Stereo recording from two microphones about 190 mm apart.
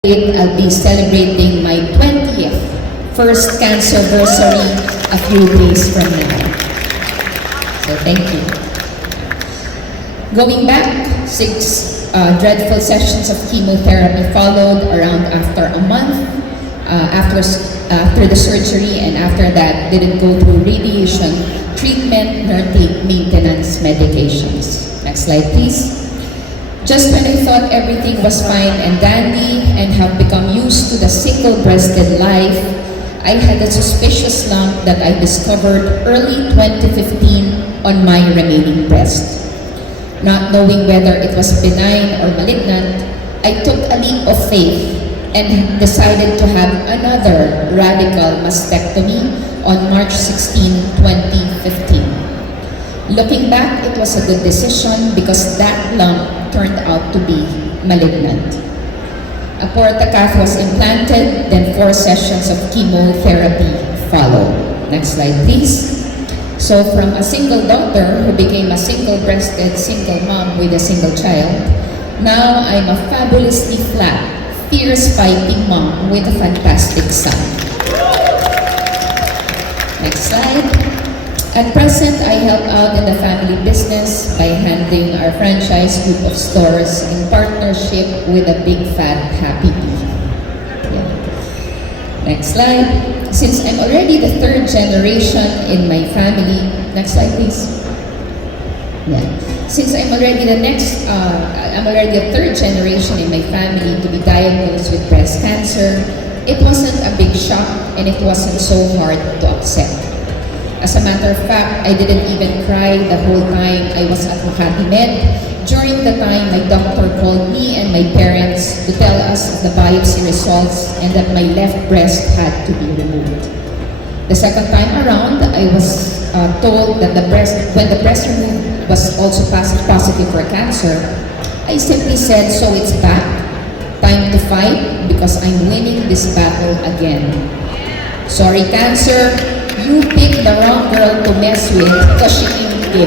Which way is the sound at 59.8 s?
55° right (ahead or behind).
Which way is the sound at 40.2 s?
60° right (ahead or behind).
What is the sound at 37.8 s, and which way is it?
A woman's voice, 55° right (ahead or behind).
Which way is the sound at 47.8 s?
60° right (ahead or behind).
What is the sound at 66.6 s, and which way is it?
A woman's voice, 60° right (ahead or behind).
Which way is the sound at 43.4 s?
60° right (ahead or behind).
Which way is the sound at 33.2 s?
60° right (ahead or behind).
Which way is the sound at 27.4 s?
55° right (ahead or behind).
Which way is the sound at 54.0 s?
60° right (ahead or behind).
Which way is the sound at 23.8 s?
60° right (ahead or behind).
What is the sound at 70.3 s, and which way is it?
A woman's voice, 60° right (ahead or behind).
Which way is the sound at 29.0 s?
55° right (ahead or behind).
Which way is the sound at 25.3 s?
60° right (ahead or behind).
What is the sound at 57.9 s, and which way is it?
A woman's voice, 60° right (ahead or behind).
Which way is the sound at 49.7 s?
60° right (ahead or behind).